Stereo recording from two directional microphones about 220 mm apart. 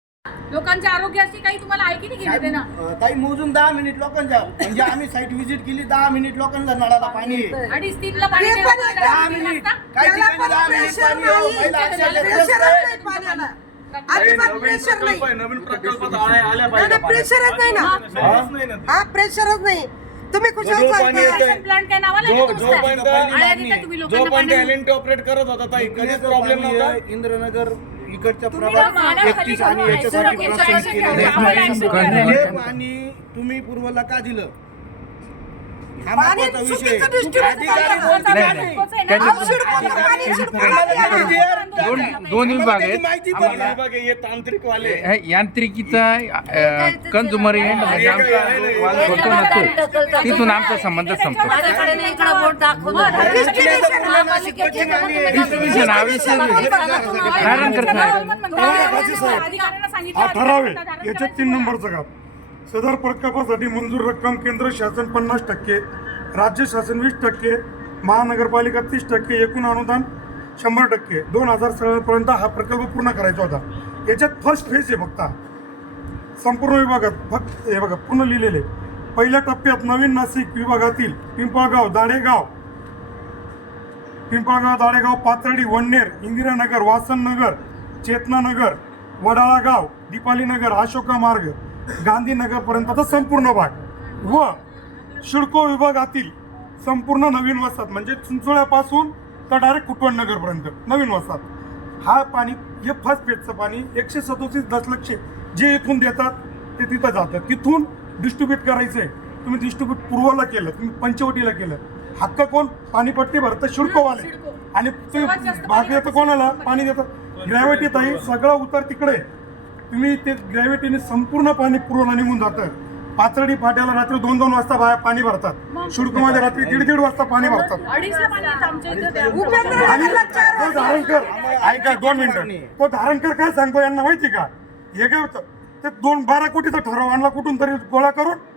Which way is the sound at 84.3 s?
20° right (ahead or behind).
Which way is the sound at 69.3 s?
25° right (ahead or behind).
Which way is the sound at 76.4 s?
25° right (ahead or behind).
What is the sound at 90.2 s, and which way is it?
Speech, 25° right (ahead or behind).